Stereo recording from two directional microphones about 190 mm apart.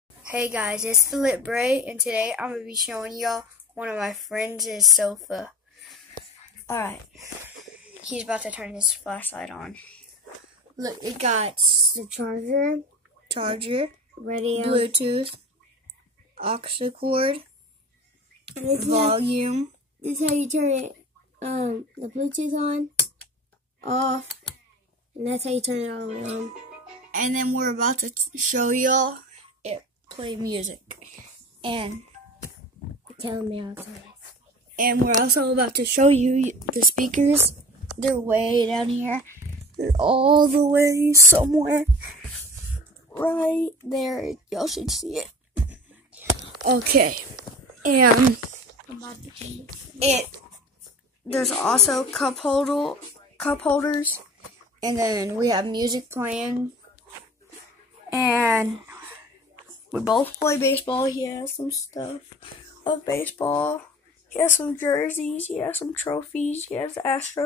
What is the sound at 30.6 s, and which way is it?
Speech, 45° right (ahead or behind).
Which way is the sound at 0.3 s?
10° right (ahead or behind).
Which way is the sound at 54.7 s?
20° right (ahead or behind).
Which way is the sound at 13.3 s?
30° right (ahead or behind).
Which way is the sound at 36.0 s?
35° right (ahead or behind).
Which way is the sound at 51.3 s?
Centre (ahead or behind).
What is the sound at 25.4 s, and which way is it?
A woman's voice, 35° right (ahead or behind).